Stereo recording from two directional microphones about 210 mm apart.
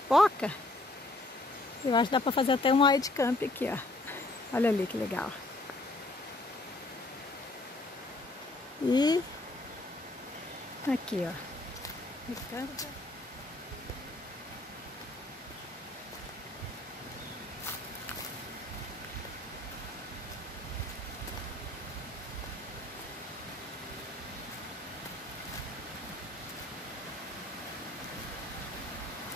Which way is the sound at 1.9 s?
25° left (ahead or behind).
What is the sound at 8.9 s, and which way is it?
Speech, 20° left (ahead or behind).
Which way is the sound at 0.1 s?
Centre (ahead or behind).